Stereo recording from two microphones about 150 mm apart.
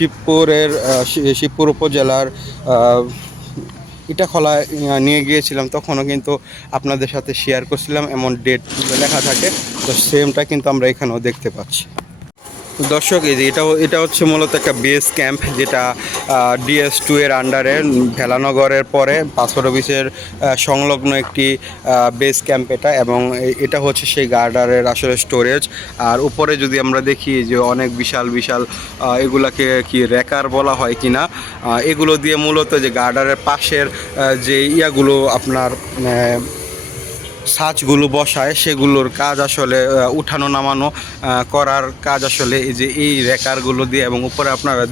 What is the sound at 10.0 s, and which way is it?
Speech, 30° right (ahead or behind).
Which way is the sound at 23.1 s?
10° right (ahead or behind).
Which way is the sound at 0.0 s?
30° right (ahead or behind).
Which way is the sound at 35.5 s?
Centre (ahead or behind).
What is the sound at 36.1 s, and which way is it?
A man's voice, 10° right (ahead or behind).